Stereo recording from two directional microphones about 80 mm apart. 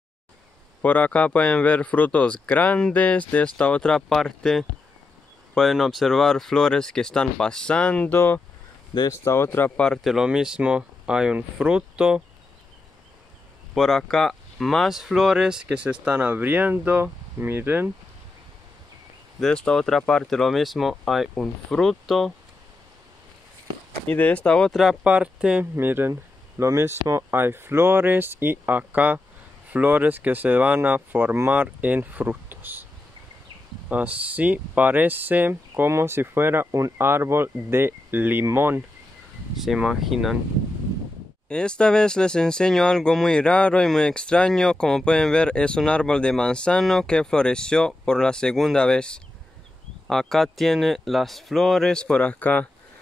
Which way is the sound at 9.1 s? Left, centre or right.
Left.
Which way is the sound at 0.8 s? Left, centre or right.
Centre.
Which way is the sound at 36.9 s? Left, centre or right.
Right.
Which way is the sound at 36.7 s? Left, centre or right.
Right.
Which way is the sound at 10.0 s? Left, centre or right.
Centre.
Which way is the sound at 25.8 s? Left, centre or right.
Right.